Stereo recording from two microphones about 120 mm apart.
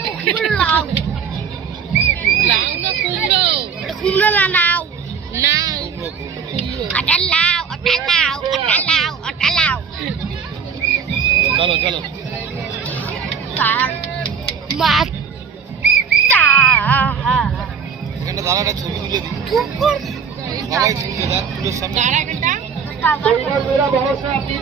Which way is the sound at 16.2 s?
15° left (ahead or behind).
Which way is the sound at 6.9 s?
10° left (ahead or behind).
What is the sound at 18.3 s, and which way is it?
Speech, 30° right (ahead or behind).